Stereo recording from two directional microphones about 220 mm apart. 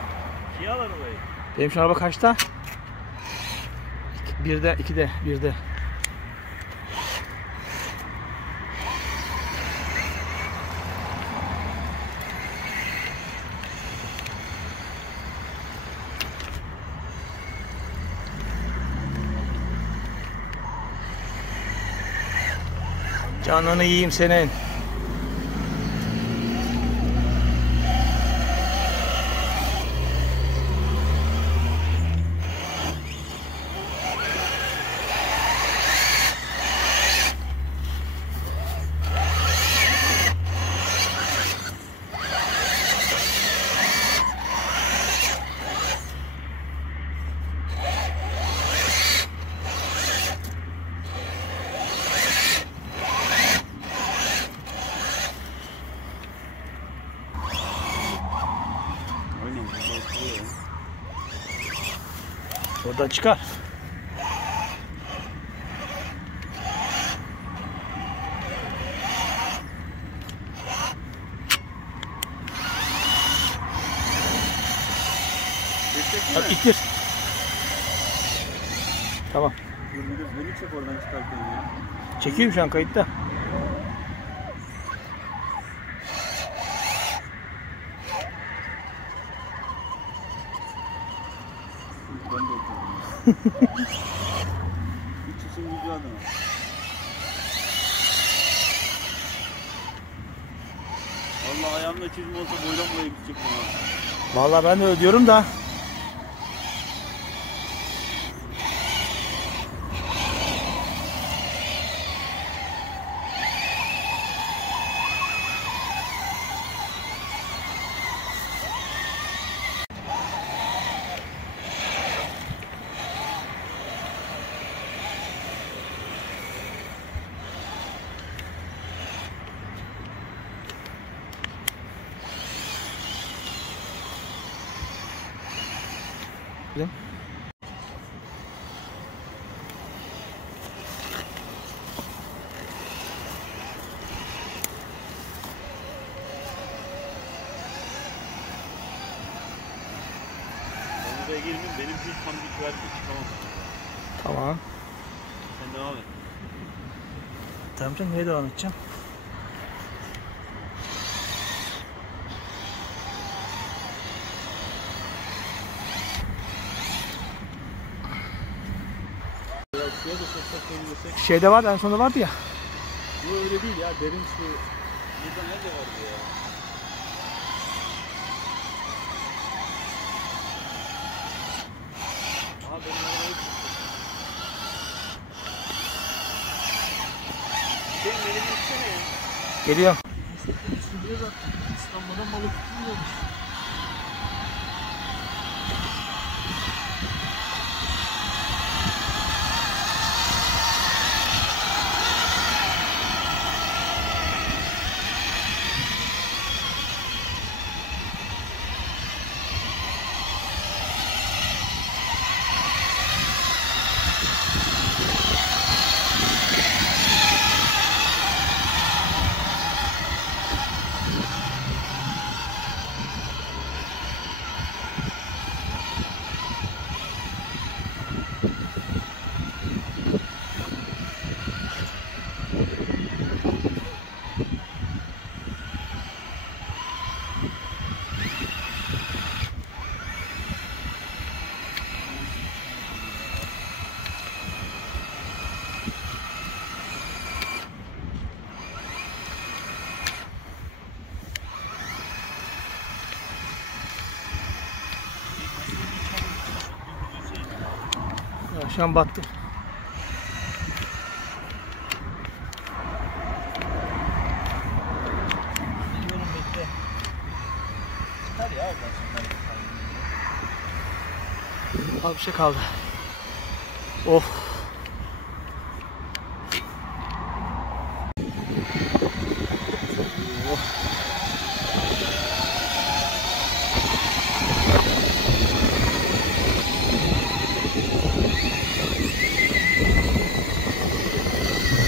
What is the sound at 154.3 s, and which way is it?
Speech, 20° left (ahead or behind).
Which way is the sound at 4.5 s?
15° left (ahead or behind).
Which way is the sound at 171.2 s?
10° left (ahead or behind).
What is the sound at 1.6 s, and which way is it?
Speech, 15° left (ahead or behind).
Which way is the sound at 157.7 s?
30° left (ahead or behind).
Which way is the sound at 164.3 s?
45° right (ahead or behind).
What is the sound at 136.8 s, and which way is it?
Speech, 15° left (ahead or behind).